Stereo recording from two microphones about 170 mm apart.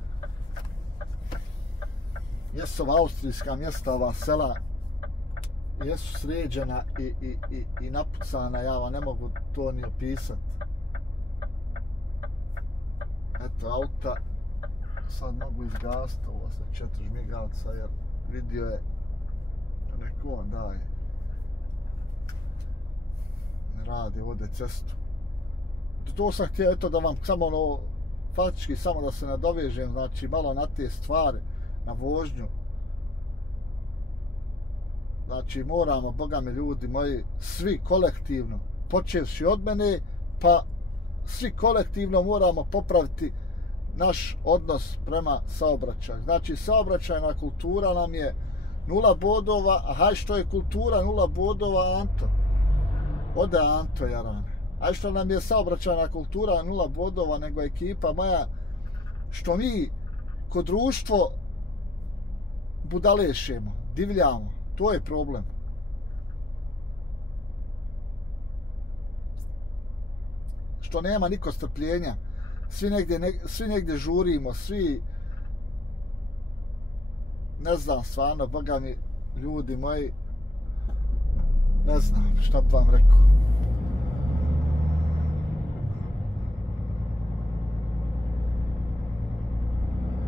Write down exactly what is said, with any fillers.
jesu austrijska mjesta, ova sela jesu sređena i, i, i, i napucana, ja vam ne mogu to ni opisati. Eto auta, sad mogu izgasiti ovo sa četiri žmigavca jer vidio je neko on daje. Ne radi ovdje cestu. To sam htio eto da vam samo ono, faktički samo da se nadovežem, znači malo na te stvari, na vožnju. Znači moramo, boga mi ljudi moji, svi kolektivno, počevši od mene, pa svi kolektivno moramo popraviti naš odnos prema saobraćaju. Znači saobraćajna kultura nam je nula bodova, a haj što je kultura nula bodova, Anto. Ode Anto jarane. Aj što nam je saobraćajna kultura nula bodova, nego ekipa moja, što mi kod društvo budalešemo, divljamo. To je problem. Što nema niko strpljenja. Svi negdje, ne, svi negdje žurimo, svi ne znam stvarno, boga mi ljudi moji, ne znam šta bi vam rekao.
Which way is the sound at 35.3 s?
60° left (ahead or behind).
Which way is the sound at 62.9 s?
65° left (ahead or behind).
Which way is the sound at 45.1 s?
65° left (ahead or behind).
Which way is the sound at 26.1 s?
60° left (ahead or behind).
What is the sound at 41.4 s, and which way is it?
Speech, 60° left (ahead or behind).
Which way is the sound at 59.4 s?
70° left (ahead or behind).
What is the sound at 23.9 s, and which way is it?
Speech, 75° left (ahead or behind).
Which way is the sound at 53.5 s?
70° left (ahead or behind).